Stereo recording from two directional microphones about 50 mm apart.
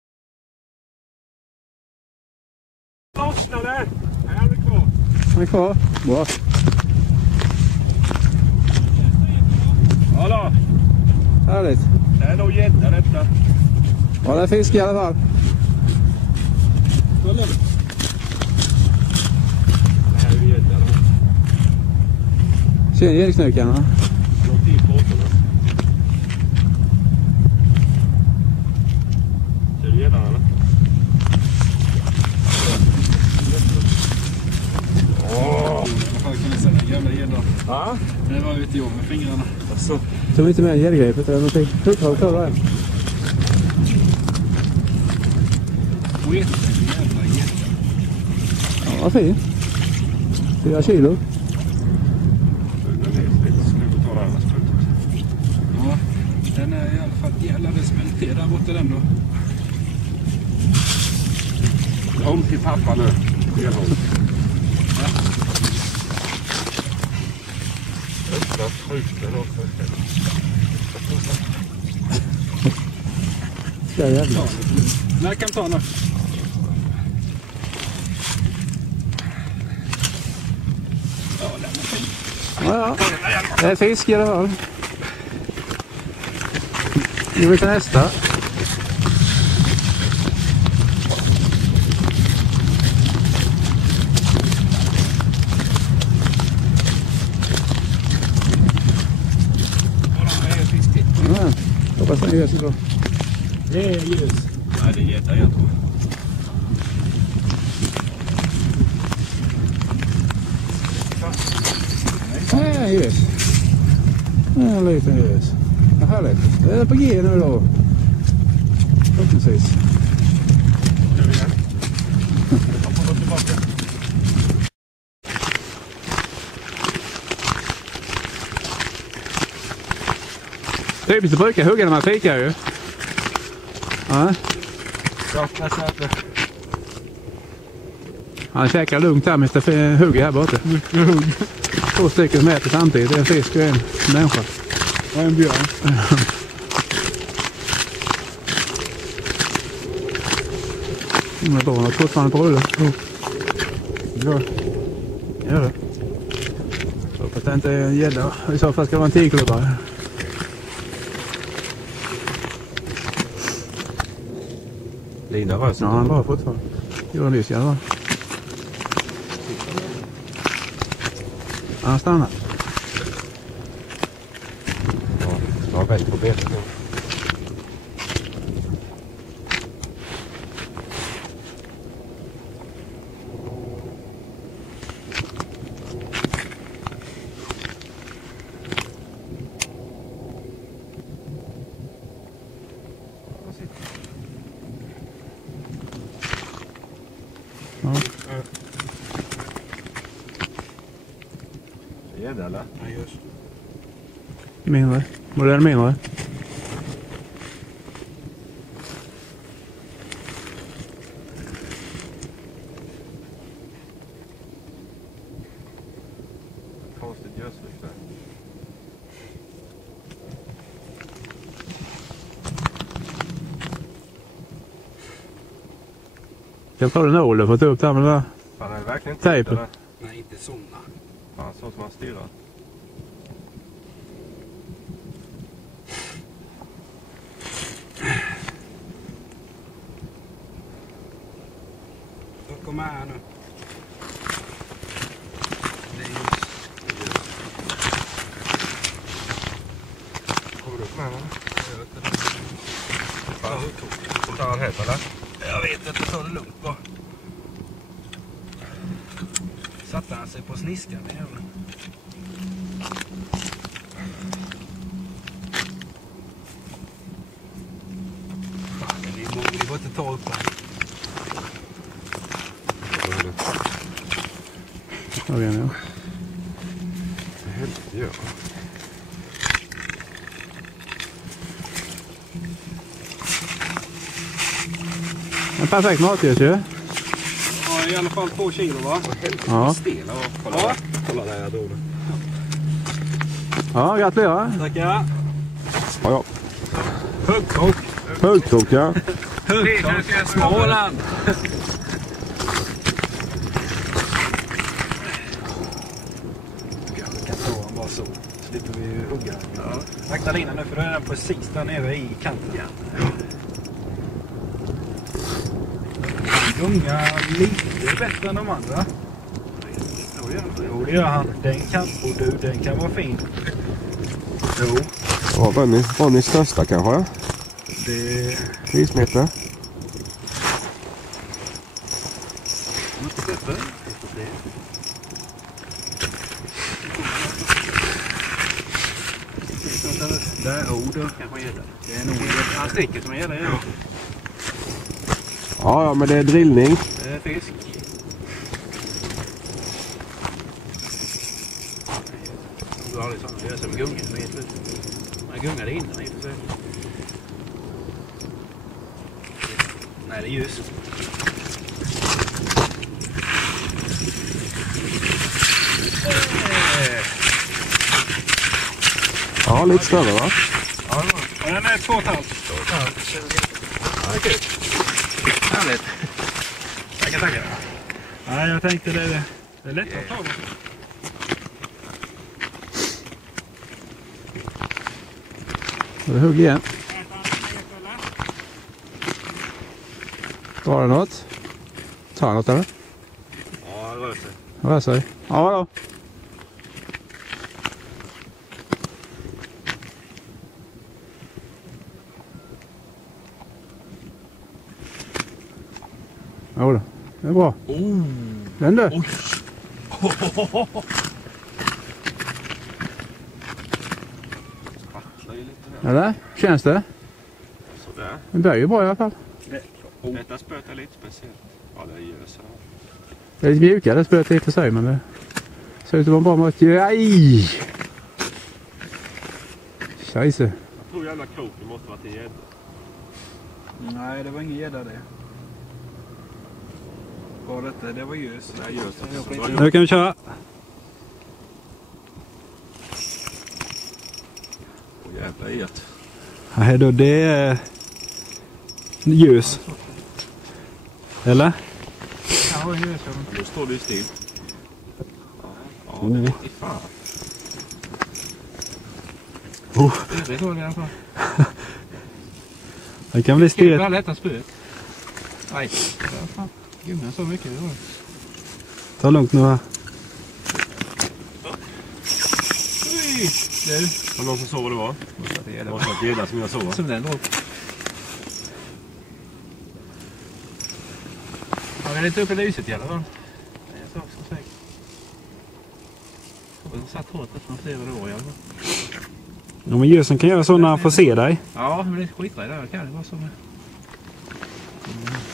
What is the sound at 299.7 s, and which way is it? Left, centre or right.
Speech, centre.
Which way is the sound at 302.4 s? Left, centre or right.
Centre.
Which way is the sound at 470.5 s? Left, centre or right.
Centre.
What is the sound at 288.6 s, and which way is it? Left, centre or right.
Speech, centre.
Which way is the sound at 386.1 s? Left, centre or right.
Centre.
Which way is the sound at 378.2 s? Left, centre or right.
Right.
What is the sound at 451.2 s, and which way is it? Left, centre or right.
Speech, centre.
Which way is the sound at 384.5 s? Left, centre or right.
Centre.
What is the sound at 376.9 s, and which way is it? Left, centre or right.
Mechanisms, centre.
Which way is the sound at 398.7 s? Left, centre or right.
Centre.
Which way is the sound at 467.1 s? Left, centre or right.
Right.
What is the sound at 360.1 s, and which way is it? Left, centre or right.
Speech, centre.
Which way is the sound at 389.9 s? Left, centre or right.
Centre.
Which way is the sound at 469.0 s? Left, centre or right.
Centre.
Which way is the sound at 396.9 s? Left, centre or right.
Centre.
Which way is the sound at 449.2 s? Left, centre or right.
Centre.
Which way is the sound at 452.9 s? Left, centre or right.
Centre.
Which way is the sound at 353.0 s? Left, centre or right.
Centre.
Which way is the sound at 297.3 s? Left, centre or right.
Right.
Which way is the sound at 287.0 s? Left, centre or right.
Centre.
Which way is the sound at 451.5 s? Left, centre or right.
Centre.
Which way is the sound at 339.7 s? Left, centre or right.
Centre.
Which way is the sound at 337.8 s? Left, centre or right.
Right.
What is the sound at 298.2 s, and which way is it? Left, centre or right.
Speech, right.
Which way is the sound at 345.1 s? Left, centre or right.
Centre.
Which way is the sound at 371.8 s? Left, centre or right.
Centre.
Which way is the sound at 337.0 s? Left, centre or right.
Centre.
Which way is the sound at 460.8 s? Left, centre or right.
Centre.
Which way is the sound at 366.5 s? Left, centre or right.
Centre.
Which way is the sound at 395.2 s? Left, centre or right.
Centre.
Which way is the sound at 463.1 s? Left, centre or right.
Centre.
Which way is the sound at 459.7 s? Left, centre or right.
Centre.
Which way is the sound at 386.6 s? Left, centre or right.
Centre.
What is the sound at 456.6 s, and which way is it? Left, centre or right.
Speech, left.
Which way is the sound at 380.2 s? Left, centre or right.
Centre.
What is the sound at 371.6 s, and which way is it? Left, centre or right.
Speech, centre.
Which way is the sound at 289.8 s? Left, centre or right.
Centre.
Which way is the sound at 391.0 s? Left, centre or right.
Centre.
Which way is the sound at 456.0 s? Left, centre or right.
Left.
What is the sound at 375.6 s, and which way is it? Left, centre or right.
Speech, centre.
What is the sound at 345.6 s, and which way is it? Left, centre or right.
Speech, centre.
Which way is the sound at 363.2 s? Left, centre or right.
Centre.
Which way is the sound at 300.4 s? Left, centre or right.
Right.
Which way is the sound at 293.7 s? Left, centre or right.
Right.